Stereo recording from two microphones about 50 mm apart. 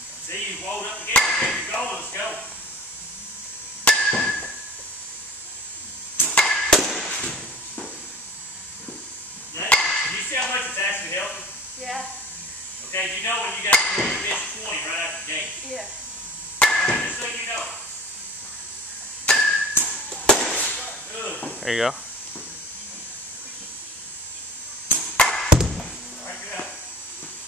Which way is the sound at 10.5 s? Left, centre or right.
Left.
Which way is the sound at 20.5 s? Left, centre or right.
Left.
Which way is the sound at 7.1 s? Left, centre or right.
Left.